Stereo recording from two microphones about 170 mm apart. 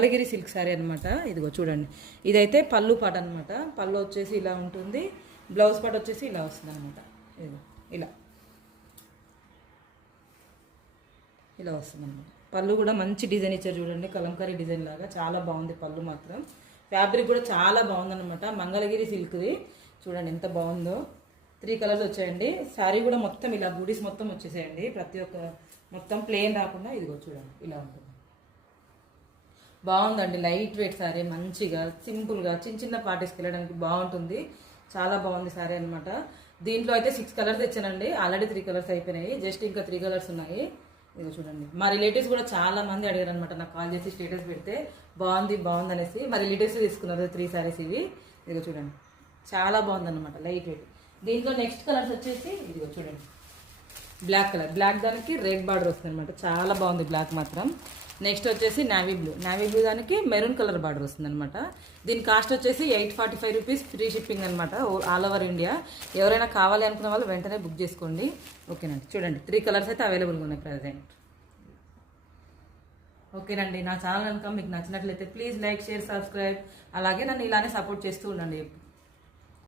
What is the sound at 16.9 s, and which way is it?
Speech, 50° right (ahead or behind).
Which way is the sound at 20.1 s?
20° right (ahead or behind).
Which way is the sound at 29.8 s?
20° right (ahead or behind).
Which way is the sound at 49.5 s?
20° right (ahead or behind).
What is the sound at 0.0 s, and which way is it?
Speech, 90° right.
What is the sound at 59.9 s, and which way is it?
Speech, 25° right (ahead or behind).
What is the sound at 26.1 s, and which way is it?
Speech, 55° right (ahead or behind).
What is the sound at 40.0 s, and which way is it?
A woman's voice, 25° right (ahead or behind).